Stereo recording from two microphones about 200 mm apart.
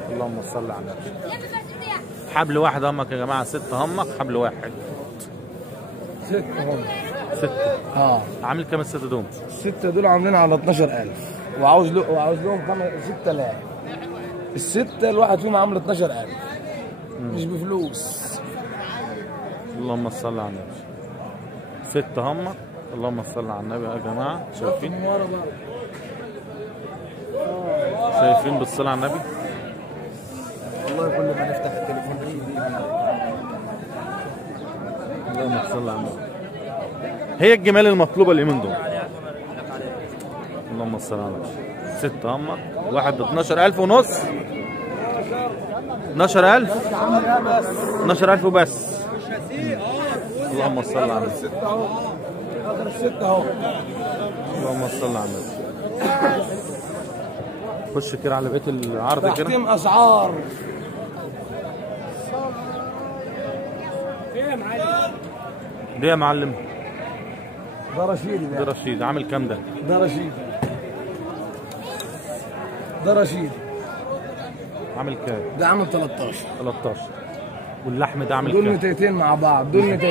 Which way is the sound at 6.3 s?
50° right (ahead or behind).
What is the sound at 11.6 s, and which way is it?
A man's voice, 35° right (ahead or behind).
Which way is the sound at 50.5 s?
Centre (ahead or behind).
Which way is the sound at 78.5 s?
45° right (ahead or behind).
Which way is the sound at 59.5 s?
35° right (ahead or behind).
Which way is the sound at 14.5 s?
25° right (ahead or behind).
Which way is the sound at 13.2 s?
20° right (ahead or behind).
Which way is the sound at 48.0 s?
5° right (ahead or behind).